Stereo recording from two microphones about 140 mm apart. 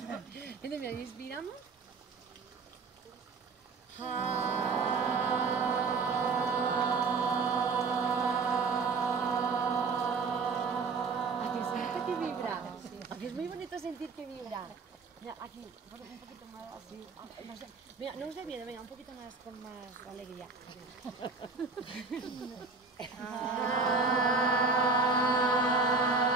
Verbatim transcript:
E non mi hai sbiramo? Aquí siente que vibra. Aquí es muy bonito sentir que vibra. Mira, aquí, un poquito más así. No sé, mira, no os dé miedo, venga, un poquito más con más alegría.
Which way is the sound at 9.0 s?
20° left (ahead or behind).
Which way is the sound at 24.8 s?
30° left (ahead or behind).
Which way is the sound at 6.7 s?
25° left (ahead or behind).